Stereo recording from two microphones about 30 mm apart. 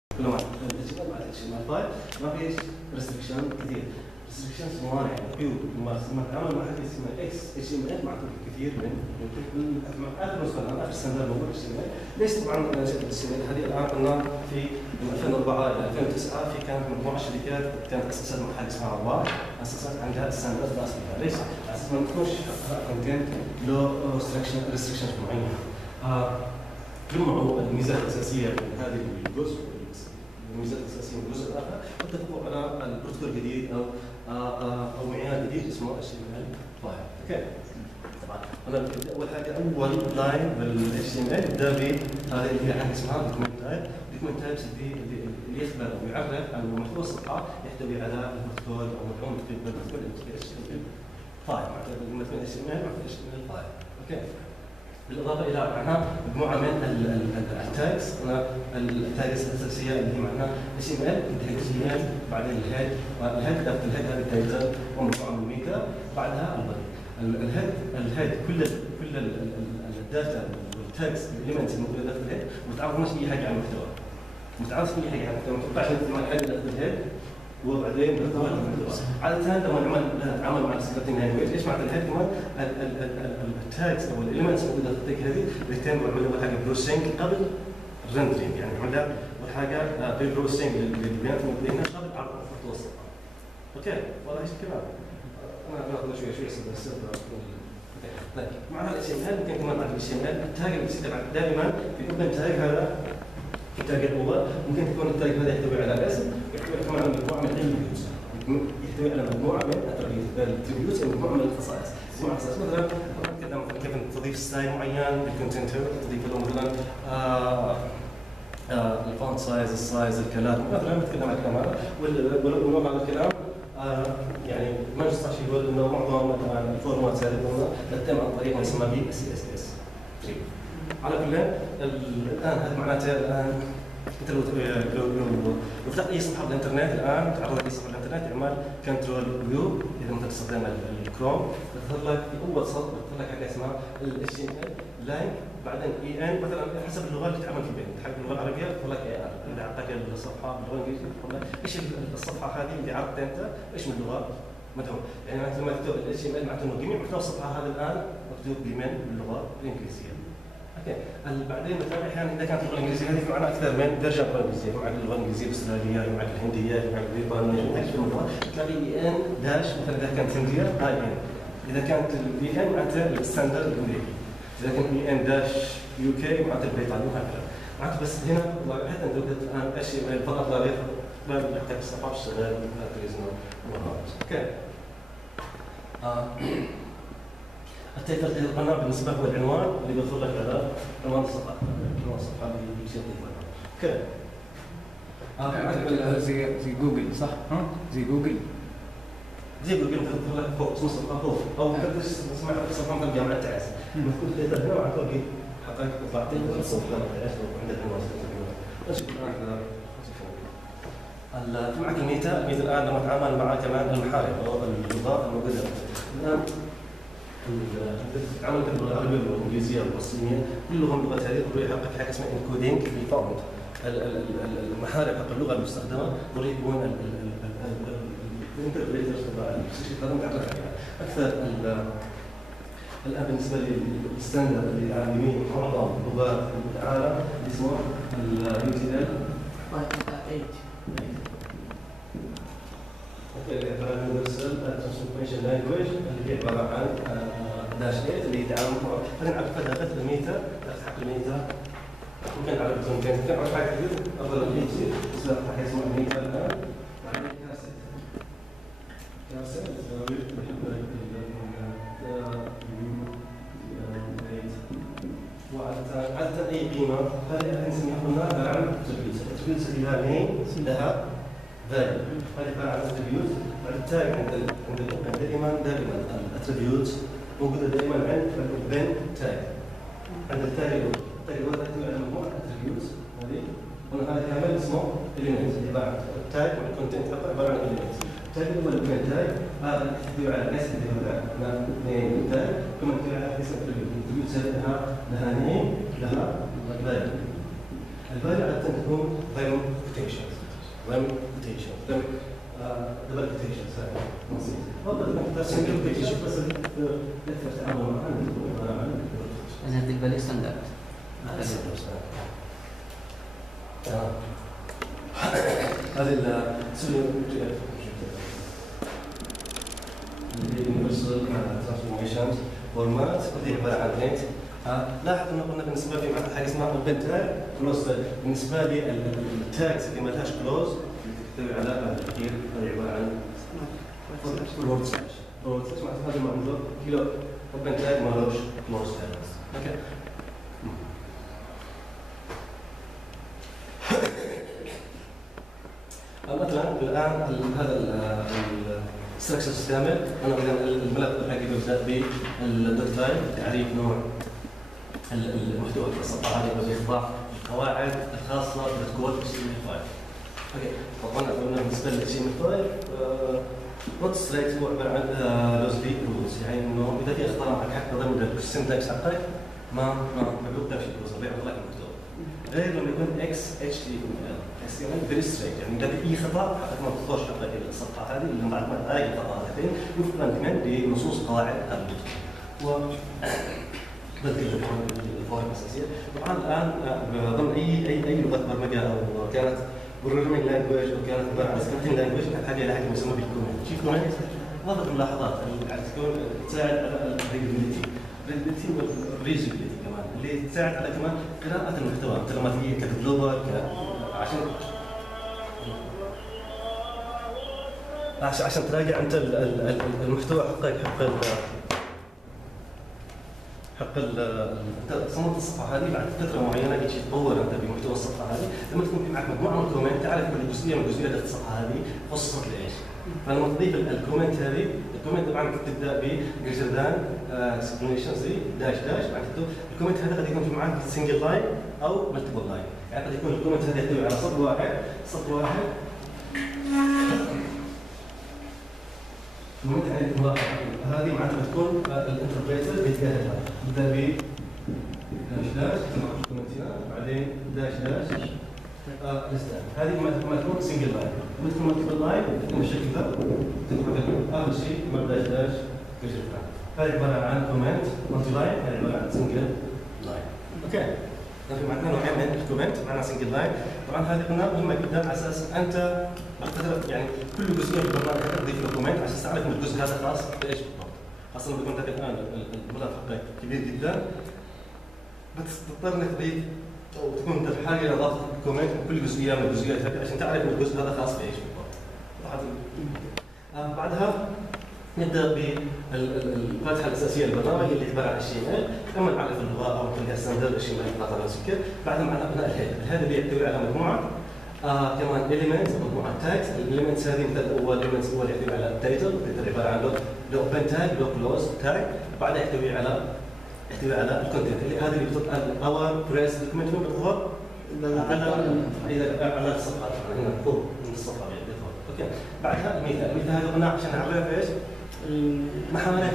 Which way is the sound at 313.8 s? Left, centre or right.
Centre.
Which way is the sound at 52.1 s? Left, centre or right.
Left.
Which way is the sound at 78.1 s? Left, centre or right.
Centre.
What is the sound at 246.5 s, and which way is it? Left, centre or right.
Music, centre.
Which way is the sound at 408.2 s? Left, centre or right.
Centre.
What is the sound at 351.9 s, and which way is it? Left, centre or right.
A man's voice, centre.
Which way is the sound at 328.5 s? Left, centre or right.
Centre.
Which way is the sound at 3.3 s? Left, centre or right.
Centre.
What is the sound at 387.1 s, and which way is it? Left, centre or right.
A man's voice, centre.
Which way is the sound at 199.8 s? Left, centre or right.
Centre.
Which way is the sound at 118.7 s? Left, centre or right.
Centre.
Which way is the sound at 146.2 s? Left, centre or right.
Centre.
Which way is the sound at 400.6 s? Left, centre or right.
Centre.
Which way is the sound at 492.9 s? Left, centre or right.
Centre.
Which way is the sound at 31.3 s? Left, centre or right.
Centre.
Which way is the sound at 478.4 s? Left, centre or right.
Centre.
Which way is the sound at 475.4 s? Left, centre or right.
Centre.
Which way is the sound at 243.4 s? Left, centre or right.
Centre.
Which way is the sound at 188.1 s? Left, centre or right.
Centre.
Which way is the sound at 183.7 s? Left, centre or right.
Centre.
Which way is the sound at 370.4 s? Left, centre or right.
Centre.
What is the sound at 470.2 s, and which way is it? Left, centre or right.
Speech, centre.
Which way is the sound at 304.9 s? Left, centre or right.
Centre.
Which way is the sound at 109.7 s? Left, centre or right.
Centre.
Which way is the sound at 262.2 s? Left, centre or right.
Centre.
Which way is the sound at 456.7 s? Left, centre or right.
Centre.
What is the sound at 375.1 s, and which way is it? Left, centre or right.
A man's voice, centre.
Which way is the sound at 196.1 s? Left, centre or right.
Centre.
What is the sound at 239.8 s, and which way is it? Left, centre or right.
A man's voice, centre.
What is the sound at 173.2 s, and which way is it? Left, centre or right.
Speech, centre.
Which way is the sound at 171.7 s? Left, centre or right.
Centre.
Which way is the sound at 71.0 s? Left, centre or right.
Centre.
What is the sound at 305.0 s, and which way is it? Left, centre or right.
A man's voice, centre.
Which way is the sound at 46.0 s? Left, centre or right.
Centre.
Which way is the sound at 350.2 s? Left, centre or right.
Centre.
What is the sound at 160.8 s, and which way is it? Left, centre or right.
A man's voice, centre.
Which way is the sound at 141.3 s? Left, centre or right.
Centre.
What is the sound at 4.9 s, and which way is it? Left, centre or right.
A man's voice, centre.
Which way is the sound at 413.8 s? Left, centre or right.
Centre.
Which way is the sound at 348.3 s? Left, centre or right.
Centre.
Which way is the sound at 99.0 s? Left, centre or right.
Centre.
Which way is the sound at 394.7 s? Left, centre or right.
Centre.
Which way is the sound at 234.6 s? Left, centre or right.
Centre.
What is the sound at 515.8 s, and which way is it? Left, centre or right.
A man's voice, centre.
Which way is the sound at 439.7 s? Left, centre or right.
Centre.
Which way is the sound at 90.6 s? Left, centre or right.
Centre.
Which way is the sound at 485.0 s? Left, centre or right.
Left.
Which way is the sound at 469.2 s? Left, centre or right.
Centre.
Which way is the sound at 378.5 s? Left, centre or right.
Centre.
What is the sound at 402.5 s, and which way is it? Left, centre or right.
A man's voice, centre.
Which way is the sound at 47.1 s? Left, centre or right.
Centre.